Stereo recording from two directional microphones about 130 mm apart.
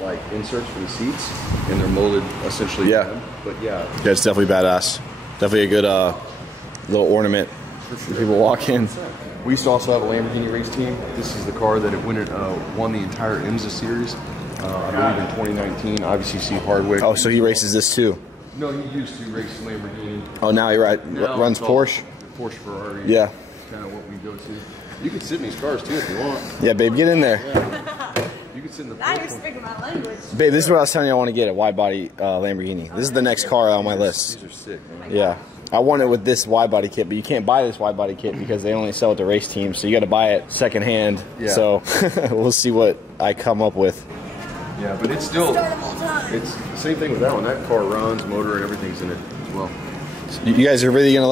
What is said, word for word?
like inserts for the seats, and they're molded essentially. Yeah. Them. But yeah. Yeah, it's definitely badass. Definitely a good uh, little ornament for sure. People walk in. We used to also have a Lamborghini race team. This is the car that it won, it, uh, won the entire IMSA series, uh, I believe in twenty nineteen. Obviously, see Hardwick. Oh, so he races this too? No, he used to race Lamborghini. Oh, now he ride, now runs Porsche? Porsche Ferrari. Yeah. Kind of what we go to. You can sit in these cars too if you want. Yeah, babe, get in there. Yeah. You can sit in the now you're speaking my language. Babe, this is what I was telling you I want to get, a wide body uh, Lamborghini. This is the next car on my list. These are sick, man. Yeah. I want it with this wide body kit, but you can't buy this wide body kit because they only sell it to race teams, so you got to buy it second hand. Yeah. So we'll see what I come up with. Yeah, but it's still, it's the same thing with that one. That car runs, motor, and everything's in it as well. You guys are really going to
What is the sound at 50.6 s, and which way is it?
Speech, centre (ahead or behind).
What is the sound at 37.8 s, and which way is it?
Speech, 5° left (ahead or behind).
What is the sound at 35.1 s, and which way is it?
Speech, 25° left (ahead or behind).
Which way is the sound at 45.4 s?
Centre (ahead or behind).